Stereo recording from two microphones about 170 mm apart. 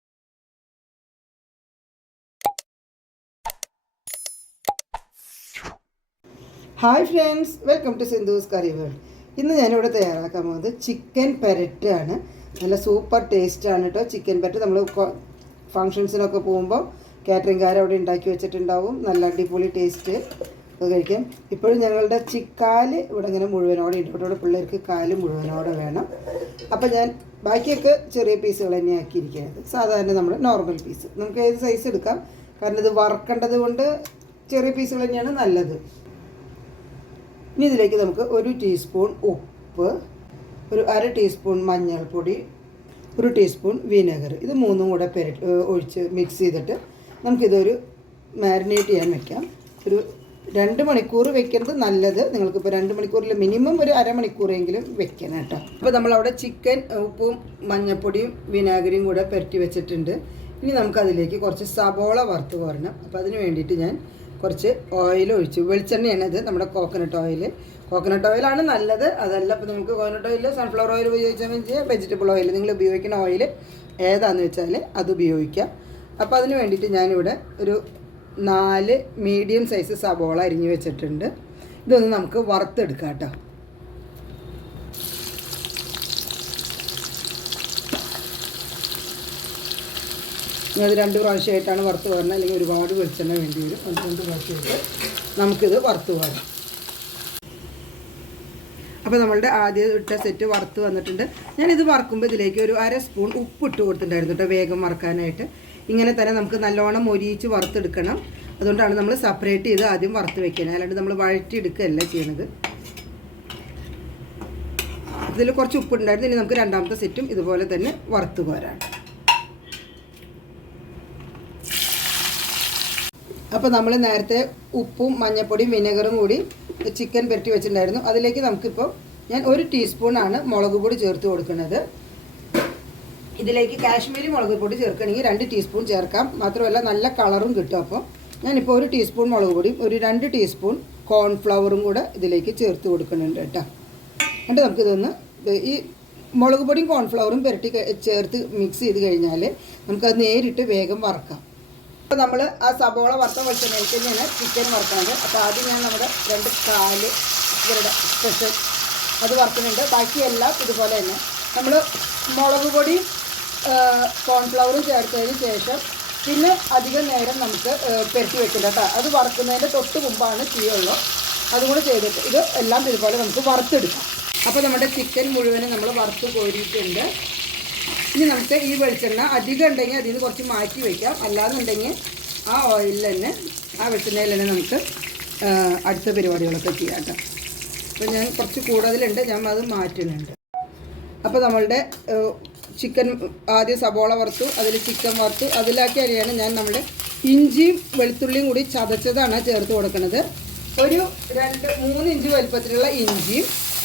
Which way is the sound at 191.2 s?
70° right (ahead or behind).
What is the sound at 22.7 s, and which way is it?
Speech, 40° right (ahead or behind).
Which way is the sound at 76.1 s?
70° right (ahead or behind).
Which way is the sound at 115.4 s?
70° right (ahead or behind).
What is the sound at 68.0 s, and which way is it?
A woman's voice, 70° right (ahead or behind).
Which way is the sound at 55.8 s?
60° right (ahead or behind).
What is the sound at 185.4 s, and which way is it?
Speech, 55° right (ahead or behind).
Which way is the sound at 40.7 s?
45° right (ahead or behind).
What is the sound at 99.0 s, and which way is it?
Speech, 75° right (ahead or behind).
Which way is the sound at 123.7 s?
45° right (ahead or behind).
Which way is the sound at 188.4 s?
70° right (ahead or behind).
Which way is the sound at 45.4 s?
45° right (ahead or behind).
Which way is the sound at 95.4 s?
90° right.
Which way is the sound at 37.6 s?
40° right (ahead or behind).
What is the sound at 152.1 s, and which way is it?
Speech, 50° right (ahead or behind).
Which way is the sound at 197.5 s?
65° right (ahead or behind).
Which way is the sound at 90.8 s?
65° right (ahead or behind).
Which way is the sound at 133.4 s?
55° right (ahead or behind).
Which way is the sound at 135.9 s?
55° right (ahead or behind).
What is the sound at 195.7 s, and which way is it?
Speech, 60° right (ahead or behind).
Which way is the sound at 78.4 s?
65° right (ahead or behind).